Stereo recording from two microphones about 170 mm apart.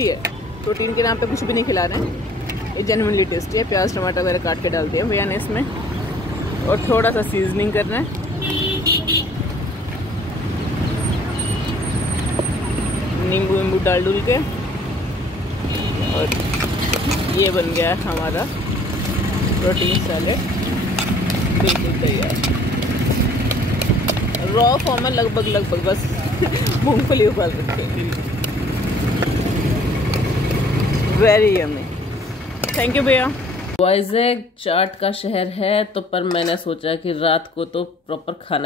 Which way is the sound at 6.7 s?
10° left (ahead or behind).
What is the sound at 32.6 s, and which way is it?
Speech, 10° left (ahead or behind).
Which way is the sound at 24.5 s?
25° left (ahead or behind).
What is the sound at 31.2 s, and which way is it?
Speech, 15° left (ahead or behind).